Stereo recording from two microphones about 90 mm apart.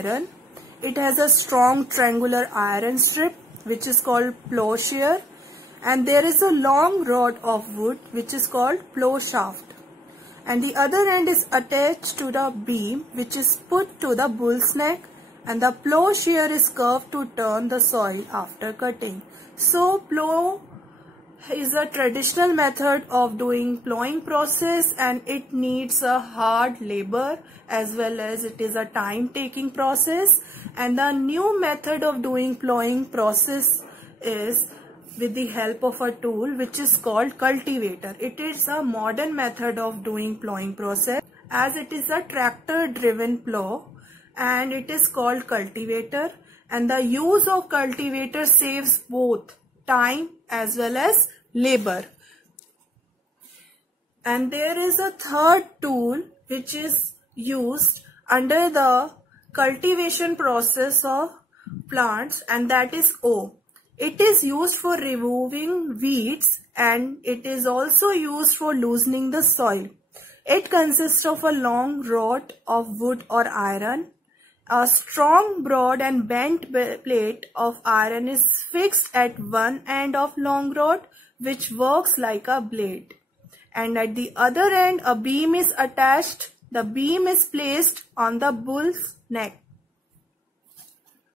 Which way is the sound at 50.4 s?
Centre (ahead or behind).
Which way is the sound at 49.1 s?
5° right (ahead or behind).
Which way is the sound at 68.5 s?
25° right (ahead or behind).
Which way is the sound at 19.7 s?
25° right (ahead or behind).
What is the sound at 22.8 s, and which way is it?
Speech, 30° right (ahead or behind).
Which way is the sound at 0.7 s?
30° right (ahead or behind).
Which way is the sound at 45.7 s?
30° right (ahead or behind).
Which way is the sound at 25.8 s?
Centre (ahead or behind).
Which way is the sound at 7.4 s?
20° right (ahead or behind).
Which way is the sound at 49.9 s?
20° right (ahead or behind).